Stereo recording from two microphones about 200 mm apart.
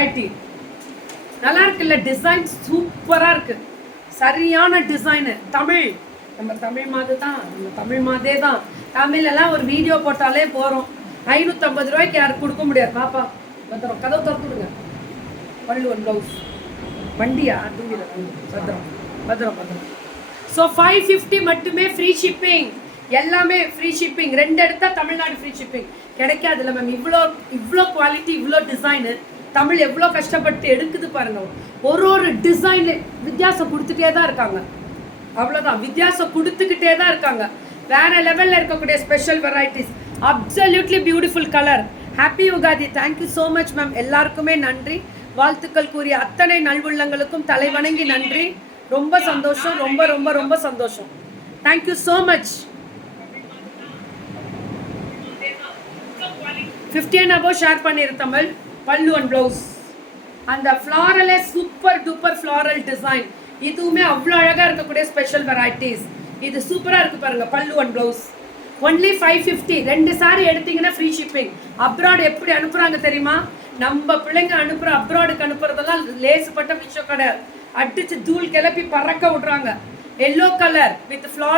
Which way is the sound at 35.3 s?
15° right (ahead or behind).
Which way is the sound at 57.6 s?
15° right (ahead or behind).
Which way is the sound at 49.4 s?
15° right (ahead or behind).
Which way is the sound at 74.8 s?
25° right (ahead or behind).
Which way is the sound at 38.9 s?
15° right (ahead or behind).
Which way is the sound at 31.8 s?
20° right (ahead or behind).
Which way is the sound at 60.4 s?
15° right (ahead or behind).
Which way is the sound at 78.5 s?
10° right (ahead or behind).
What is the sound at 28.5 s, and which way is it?
A woman's voice, 15° right (ahead or behind).